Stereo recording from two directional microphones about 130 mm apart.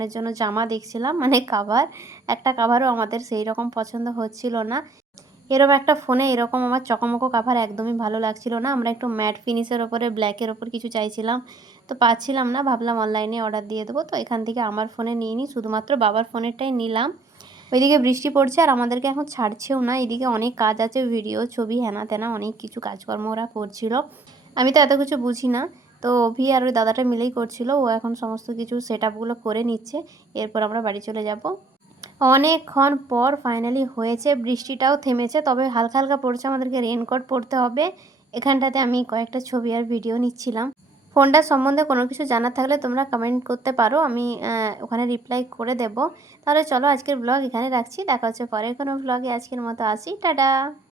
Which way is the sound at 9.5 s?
35° right (ahead or behind).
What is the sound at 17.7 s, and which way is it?
A woman's voice, 25° right (ahead or behind).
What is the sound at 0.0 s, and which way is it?
A woman's voice, 25° right (ahead or behind).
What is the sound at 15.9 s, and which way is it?
A woman's voice, 45° right (ahead or behind).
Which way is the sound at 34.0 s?
25° right (ahead or behind).